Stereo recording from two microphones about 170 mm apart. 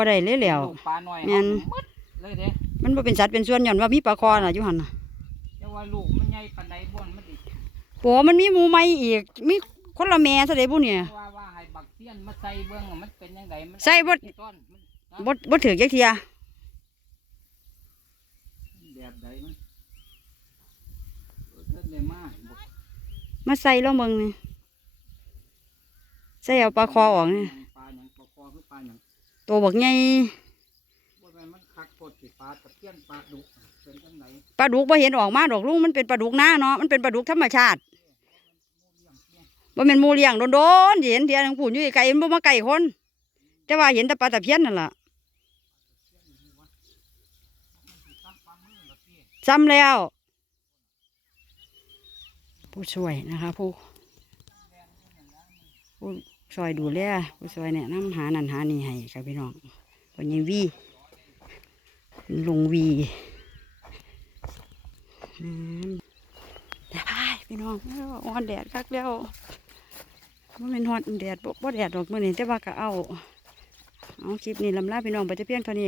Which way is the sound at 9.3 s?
20° right (ahead or behind).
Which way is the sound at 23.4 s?
15° right (ahead or behind).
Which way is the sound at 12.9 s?
30° right (ahead or behind).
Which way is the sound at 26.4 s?
15° right (ahead or behind).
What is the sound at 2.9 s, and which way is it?
Speech, 20° right (ahead or behind).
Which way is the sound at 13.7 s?
5° right (ahead or behind).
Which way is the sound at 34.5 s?
5° right (ahead or behind).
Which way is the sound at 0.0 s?
20° right (ahead or behind).